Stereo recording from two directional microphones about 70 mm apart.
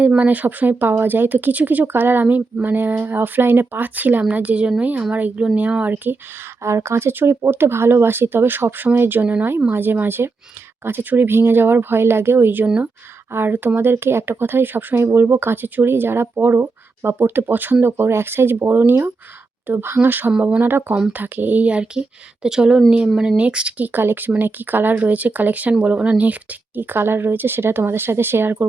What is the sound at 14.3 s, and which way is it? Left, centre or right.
Speech, right.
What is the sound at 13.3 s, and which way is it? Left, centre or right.
Speech, right.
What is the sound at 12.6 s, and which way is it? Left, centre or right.
Speech, centre.